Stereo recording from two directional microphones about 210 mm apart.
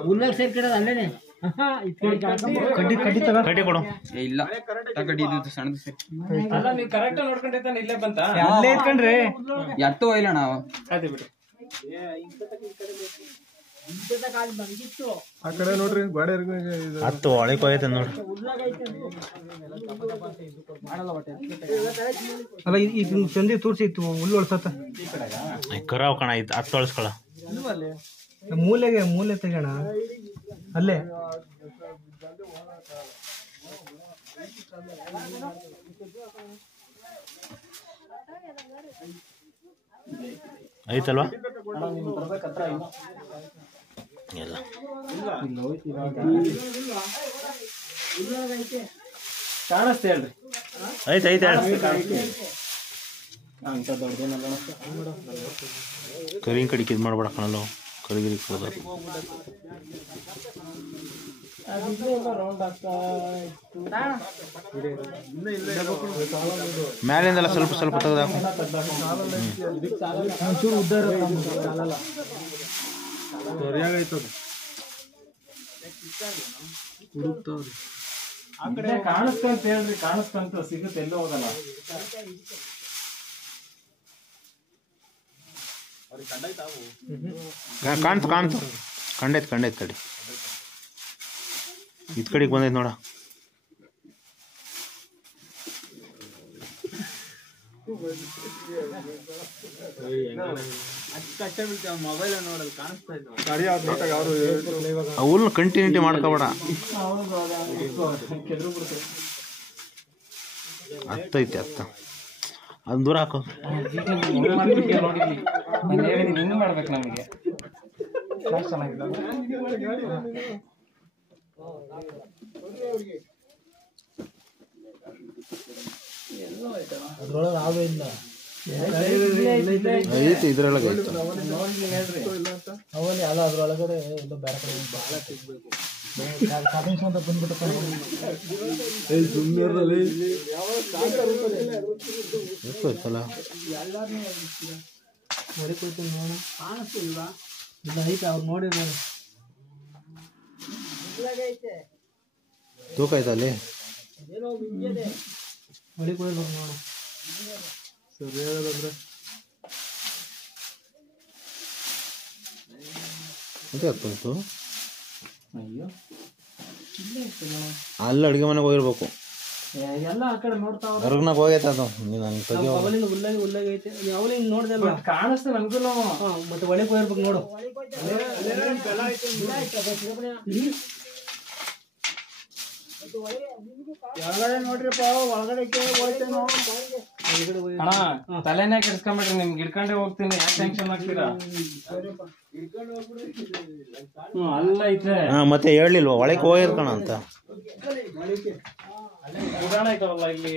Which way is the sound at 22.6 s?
15° right (ahead or behind).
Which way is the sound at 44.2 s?
5° right (ahead or behind).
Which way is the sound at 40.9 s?
5° right (ahead or behind).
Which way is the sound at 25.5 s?
5° left (ahead or behind).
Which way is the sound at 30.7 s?
15° right (ahead or behind).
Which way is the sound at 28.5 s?
10° right (ahead or behind).